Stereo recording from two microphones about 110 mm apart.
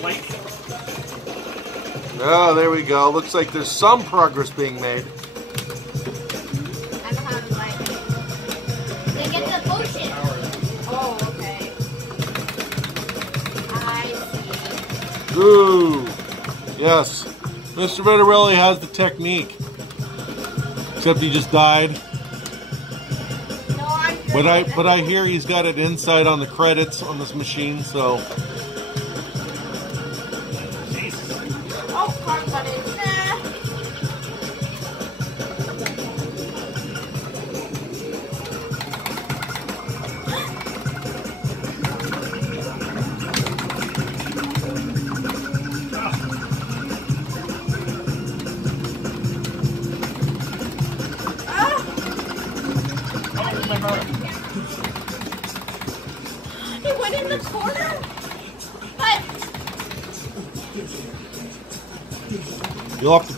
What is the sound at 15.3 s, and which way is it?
Mechanisms, 45° right (ahead or behind).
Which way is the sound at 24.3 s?
90° right.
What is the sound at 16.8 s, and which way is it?
Speech, 45° right (ahead or behind).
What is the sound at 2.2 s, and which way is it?
Speech, 35° right (ahead or behind).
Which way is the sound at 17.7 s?
60° right (ahead or behind).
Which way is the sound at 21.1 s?
60° right (ahead or behind).